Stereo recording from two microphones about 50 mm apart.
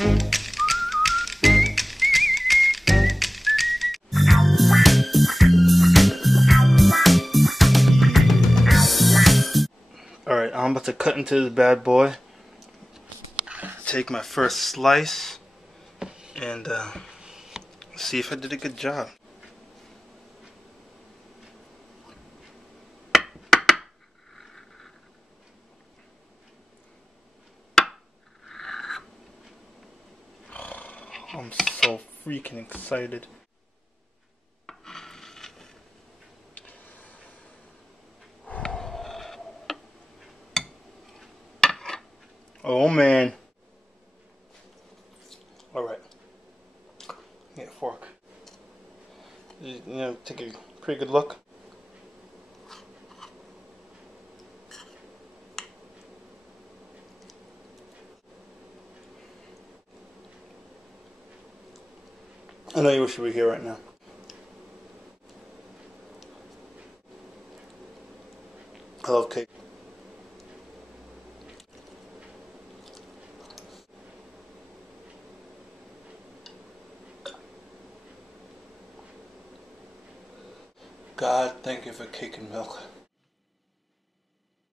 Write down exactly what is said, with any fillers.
Alright, I'm about to cut into this bad boy. Take my first slice and uh, see if I did a good job. I'm so freaking excited. Oh man. Alright. Get a fork. You know, take a pretty good look. I know you wish you were here right now. I love cake. God, thank you for cake and milk.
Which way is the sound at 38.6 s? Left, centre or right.
Centre.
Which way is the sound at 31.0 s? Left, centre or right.
Centre.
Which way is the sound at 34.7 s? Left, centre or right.
Centre.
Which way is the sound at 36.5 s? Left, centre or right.
Left.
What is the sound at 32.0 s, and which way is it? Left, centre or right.
Speech, left.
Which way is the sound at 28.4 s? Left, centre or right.
Centre.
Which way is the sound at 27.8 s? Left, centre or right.
Centre.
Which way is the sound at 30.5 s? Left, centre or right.
Left.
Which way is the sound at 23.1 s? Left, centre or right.
Centre.